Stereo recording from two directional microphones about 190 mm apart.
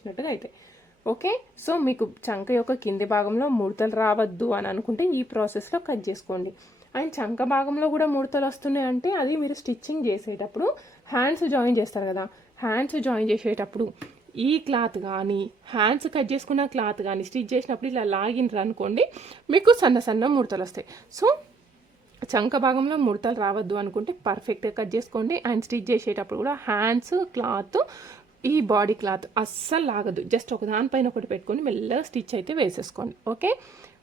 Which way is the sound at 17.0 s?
35° right (ahead or behind).